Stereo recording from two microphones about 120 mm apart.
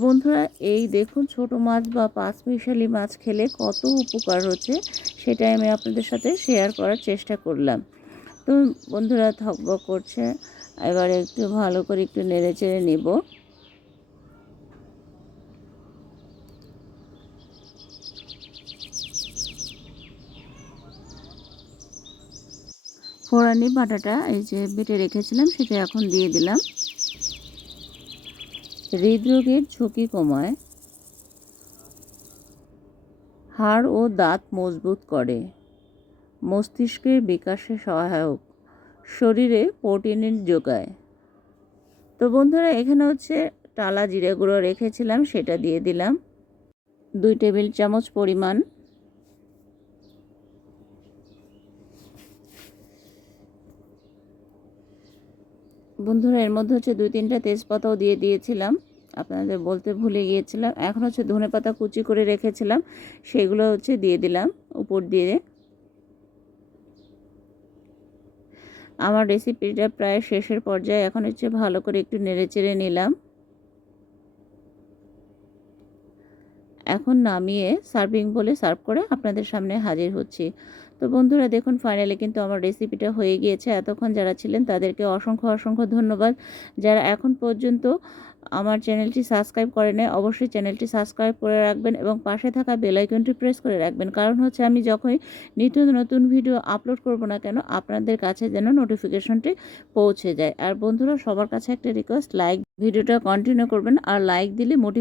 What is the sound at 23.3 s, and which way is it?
Speech, 30° left (ahead or behind).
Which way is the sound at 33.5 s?
25° left (ahead or behind).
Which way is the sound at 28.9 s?
30° left (ahead or behind).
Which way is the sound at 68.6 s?
30° left (ahead or behind).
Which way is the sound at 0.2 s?
30° left (ahead or behind).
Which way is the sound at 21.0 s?
5° right (ahead or behind).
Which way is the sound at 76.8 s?
30° left (ahead or behind).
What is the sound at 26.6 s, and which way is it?
Bird, 5° right (ahead or behind).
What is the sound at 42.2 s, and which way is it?
A woman's voice, 20° left (ahead or behind).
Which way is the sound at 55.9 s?
25° left (ahead or behind).